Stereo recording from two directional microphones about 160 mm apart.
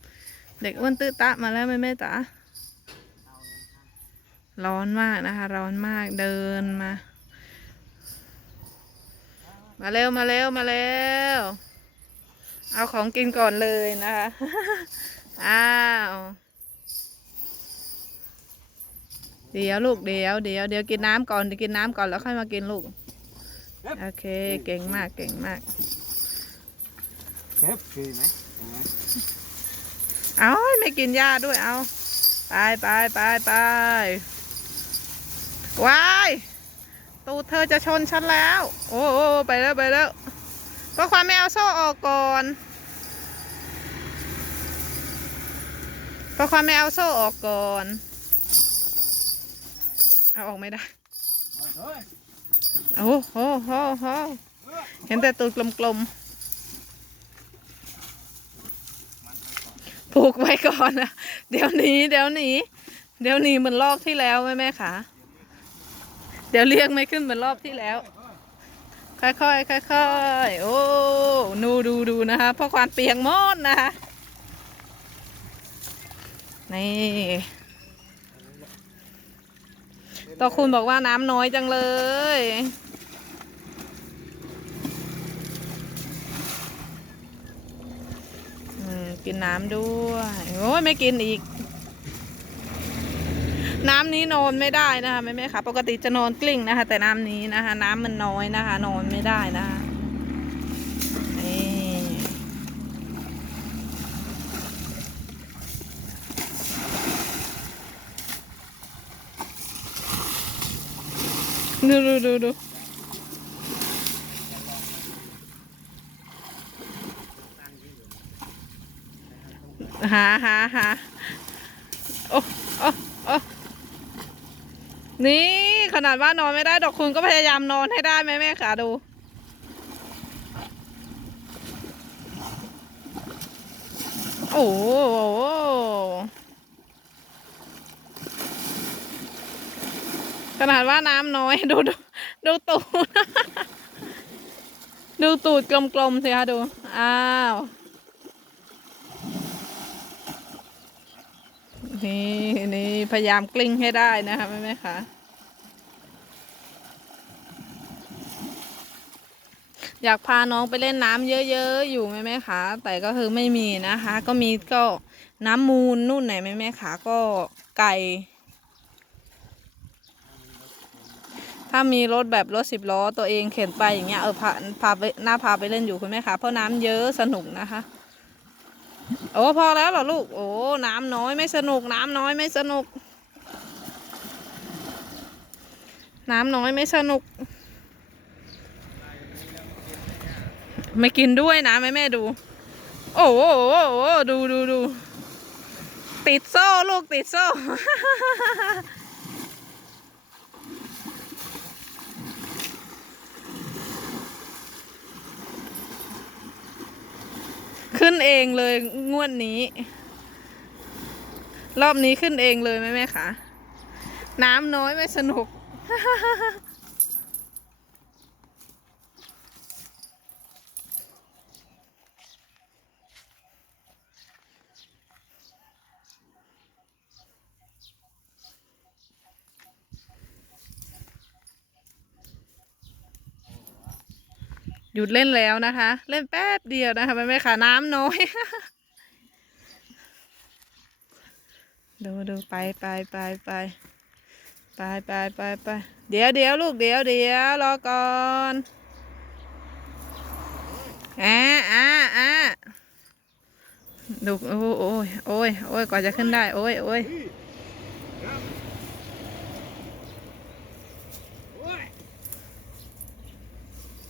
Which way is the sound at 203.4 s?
40° right (ahead or behind).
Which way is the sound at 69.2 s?
10° left (ahead or behind).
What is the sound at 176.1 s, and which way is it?
Speech, 15° right (ahead or behind).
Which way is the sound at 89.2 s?
Centre (ahead or behind).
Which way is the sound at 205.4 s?
25° right (ahead or behind).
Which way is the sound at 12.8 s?
5° right (ahead or behind).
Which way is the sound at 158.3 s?
45° right (ahead or behind).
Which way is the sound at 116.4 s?
35° right (ahead or behind).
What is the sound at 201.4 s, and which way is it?
Water, 30° right (ahead or behind).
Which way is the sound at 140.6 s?
Centre (ahead or behind).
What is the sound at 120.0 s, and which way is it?
Speech, centre (ahead or behind).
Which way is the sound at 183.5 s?
25° right (ahead or behind).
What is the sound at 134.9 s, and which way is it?
A woman's voice, centre (ahead or behind).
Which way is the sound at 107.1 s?
45° right (ahead or behind).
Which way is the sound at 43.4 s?
85° right.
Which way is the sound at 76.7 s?
Centre (ahead or behind).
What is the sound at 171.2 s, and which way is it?
Speech, 15° right (ahead or behind).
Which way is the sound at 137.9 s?
20° right (ahead or behind).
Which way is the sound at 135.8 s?
20° left (ahead or behind).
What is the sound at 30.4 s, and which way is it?
Speech, 10° right (ahead or behind).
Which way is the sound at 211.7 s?
5° right (ahead or behind).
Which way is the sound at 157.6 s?
20° right (ahead or behind).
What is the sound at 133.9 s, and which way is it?
Splash, 20° right (ahead or behind).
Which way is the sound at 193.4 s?
Centre (ahead or behind).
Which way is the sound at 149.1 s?
20° right (ahead or behind).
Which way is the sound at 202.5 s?
25° right (ahead or behind).